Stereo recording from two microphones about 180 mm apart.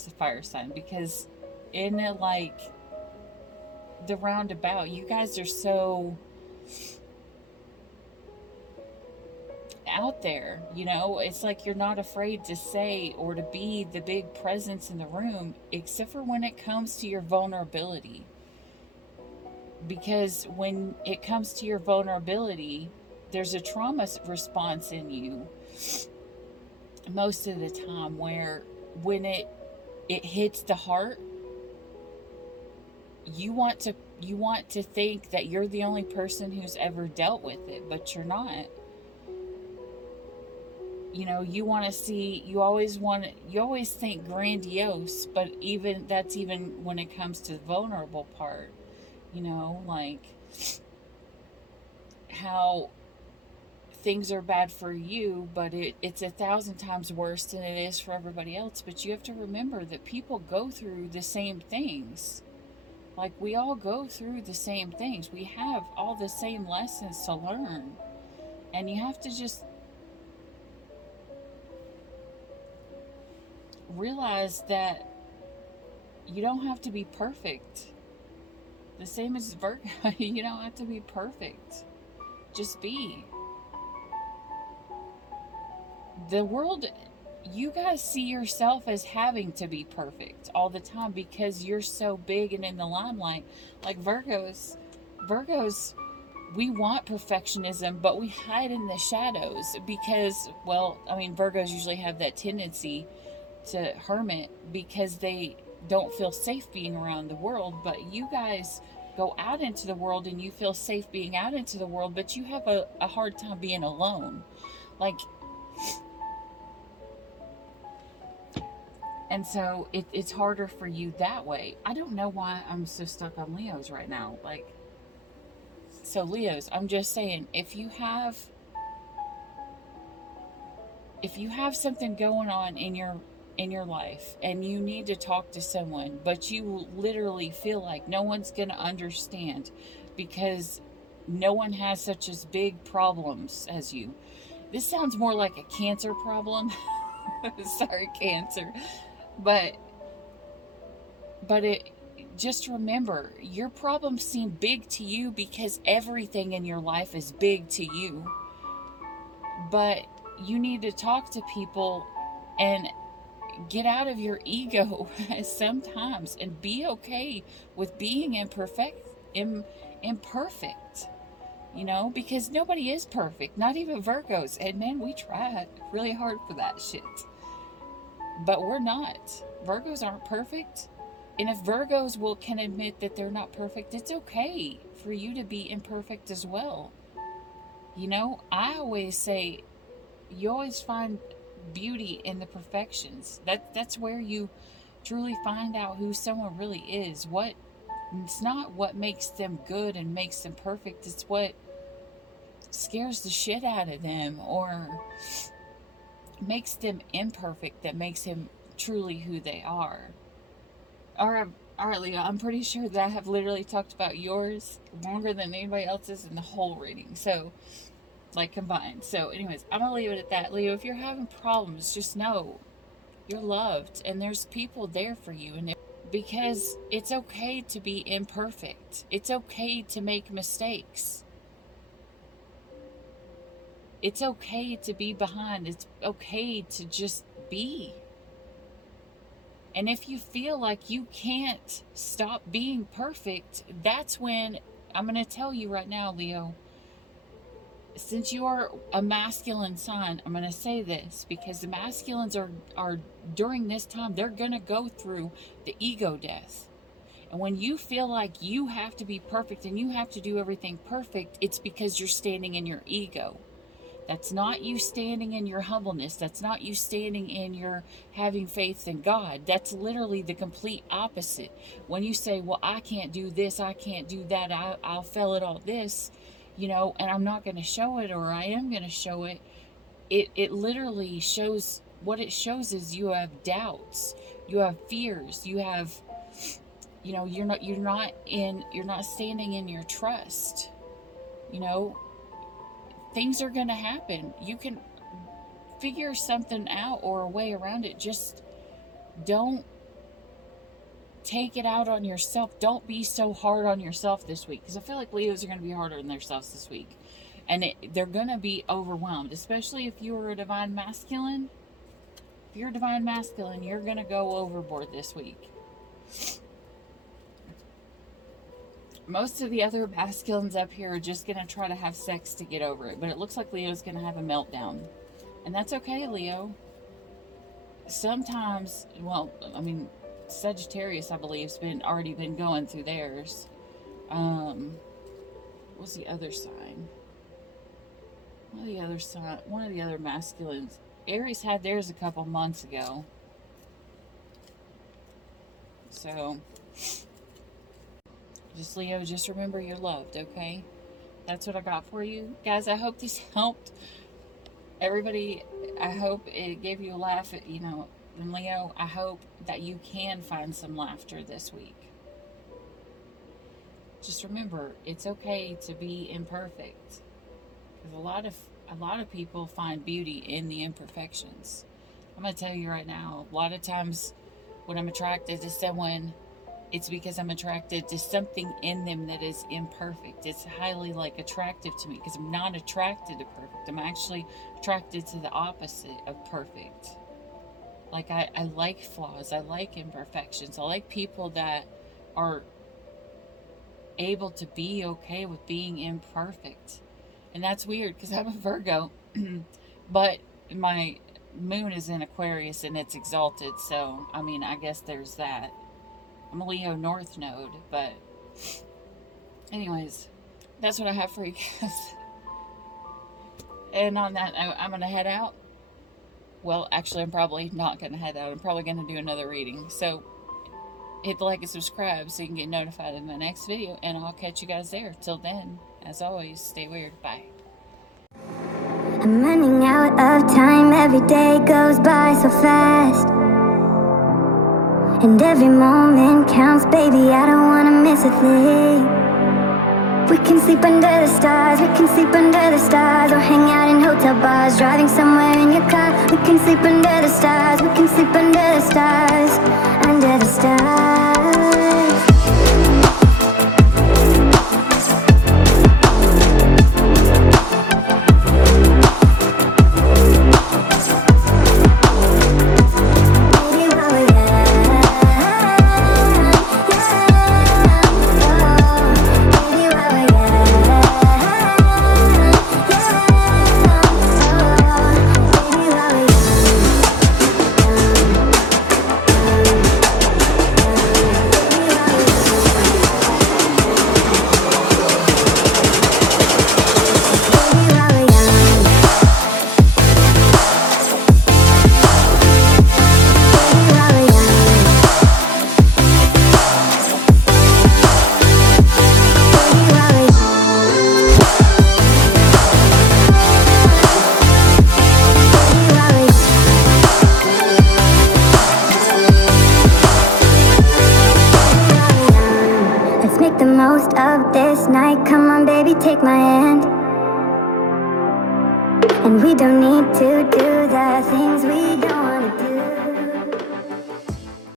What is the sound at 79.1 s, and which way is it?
A woman's voice, 35° right (ahead or behind).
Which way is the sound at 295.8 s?
35° right (ahead or behind).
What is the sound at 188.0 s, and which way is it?
A woman's voice, 35° right (ahead or behind).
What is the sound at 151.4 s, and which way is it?
Speech, 35° right (ahead or behind).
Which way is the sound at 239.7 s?
40° right (ahead or behind).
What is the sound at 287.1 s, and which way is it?
A woman's voice, 35° right (ahead or behind).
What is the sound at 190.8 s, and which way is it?
A man's voice, 35° right (ahead or behind).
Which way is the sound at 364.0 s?
40° right (ahead or behind).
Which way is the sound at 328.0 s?
35° right (ahead or behind).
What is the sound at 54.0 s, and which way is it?
A woman's voice, 40° right (ahead or behind).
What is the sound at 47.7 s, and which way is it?
A woman's voice, 35° right (ahead or behind).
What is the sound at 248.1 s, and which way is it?
A woman's voice, 35° right (ahead or behind).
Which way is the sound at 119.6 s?
40° right (ahead or behind).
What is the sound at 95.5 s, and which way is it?
Speech, 35° right (ahead or behind).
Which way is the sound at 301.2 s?
40° right (ahead or behind).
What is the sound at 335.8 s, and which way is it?
Speech, 35° right (ahead or behind).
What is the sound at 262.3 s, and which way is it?
A woman's voice, 40° right (ahead or behind).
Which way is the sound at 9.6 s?
35° right (ahead or behind).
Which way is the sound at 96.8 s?
35° right (ahead or behind).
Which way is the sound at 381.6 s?
40° right (ahead or behind).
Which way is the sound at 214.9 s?
40° right (ahead or behind).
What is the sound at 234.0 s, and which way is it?
Speech, 35° right (ahead or behind).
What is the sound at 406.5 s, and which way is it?
Speech, 35° right (ahead or behind).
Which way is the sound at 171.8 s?
40° right (ahead or behind).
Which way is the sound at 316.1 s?
35° right (ahead or behind).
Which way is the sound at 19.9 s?
40° right (ahead or behind).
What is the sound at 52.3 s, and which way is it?
A woman's voice, 40° right (ahead or behind).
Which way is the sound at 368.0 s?
35° right (ahead or behind).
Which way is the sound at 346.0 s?
40° right (ahead or behind).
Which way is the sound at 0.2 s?
35° right (ahead or behind).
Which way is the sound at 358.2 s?
40° right (ahead or behind).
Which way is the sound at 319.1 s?
35° right (ahead or behind).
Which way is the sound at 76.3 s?
35° right (ahead or behind).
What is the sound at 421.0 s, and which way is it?
Speech, 40° right (ahead or behind).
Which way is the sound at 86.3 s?
35° right (ahead or behind).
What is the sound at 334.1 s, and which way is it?
Music, 35° right (ahead or behind).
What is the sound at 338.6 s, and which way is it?
Speech, 35° right (ahead or behind).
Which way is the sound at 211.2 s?
35° right (ahead or behind).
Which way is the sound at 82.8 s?
40° right (ahead or behind).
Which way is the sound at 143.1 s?
35° right (ahead or behind).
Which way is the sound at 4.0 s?
40° right (ahead or behind).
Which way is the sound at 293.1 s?
40° right (ahead or behind).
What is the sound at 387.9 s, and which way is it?
Speech, 40° right (ahead or behind).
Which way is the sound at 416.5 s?
40° right (ahead or behind).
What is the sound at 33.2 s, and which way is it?
A woman's voice, 40° right (ahead or behind).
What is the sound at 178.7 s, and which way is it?
A woman's voice, 40° right (ahead or behind).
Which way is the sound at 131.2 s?
40° right (ahead or behind).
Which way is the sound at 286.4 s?
35° right (ahead or behind).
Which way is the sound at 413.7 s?
40° right (ahead or behind).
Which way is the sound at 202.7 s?
35° right (ahead or behind).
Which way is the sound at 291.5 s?
40° right (ahead or behind).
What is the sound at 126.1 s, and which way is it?
A woman's voice, 40° right (ahead or behind).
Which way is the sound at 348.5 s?
40° right (ahead or behind).